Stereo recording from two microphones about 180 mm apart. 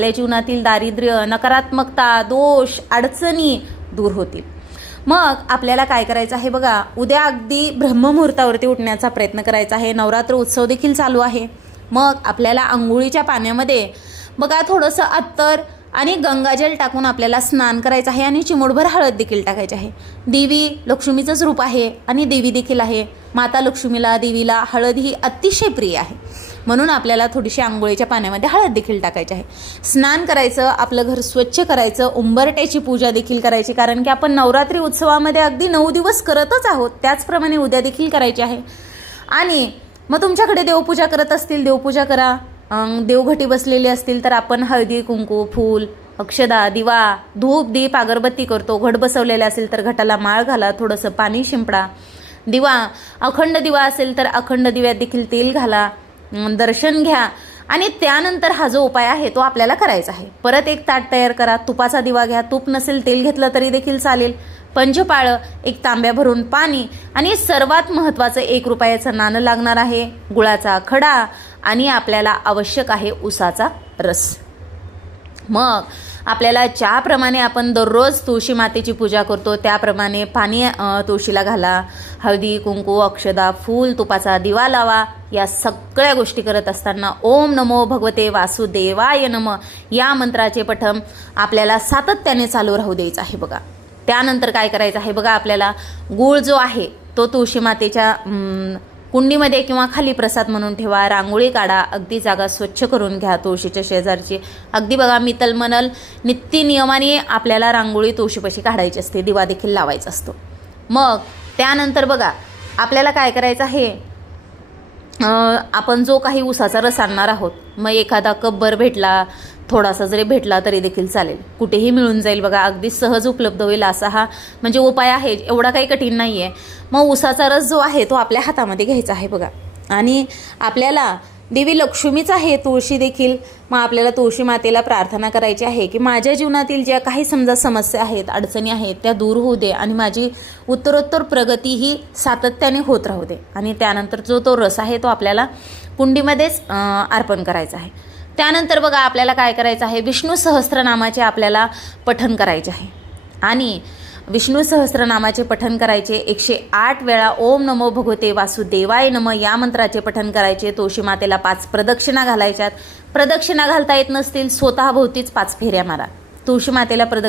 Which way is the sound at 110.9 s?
5° right (ahead or behind).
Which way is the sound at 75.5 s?
10° right (ahead or behind).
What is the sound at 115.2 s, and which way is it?
A woman's voice, 15° right (ahead or behind).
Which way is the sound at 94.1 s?
5° right (ahead or behind).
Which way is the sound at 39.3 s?
15° right (ahead or behind).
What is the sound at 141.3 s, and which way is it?
A woman's voice, 30° right (ahead or behind).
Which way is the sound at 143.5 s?
10° right (ahead or behind).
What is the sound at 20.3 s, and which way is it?
A woman's voice, 25° right (ahead or behind).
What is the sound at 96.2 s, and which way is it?
A woman's voice, centre (ahead or behind).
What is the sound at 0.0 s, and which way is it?
A woman's voice, 5° right (ahead or behind).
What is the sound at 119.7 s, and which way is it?
A woman's voice, 10° right (ahead or behind).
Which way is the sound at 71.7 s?
10° right (ahead or behind).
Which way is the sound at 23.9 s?
25° right (ahead or behind).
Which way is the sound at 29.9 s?
25° right (ahead or behind).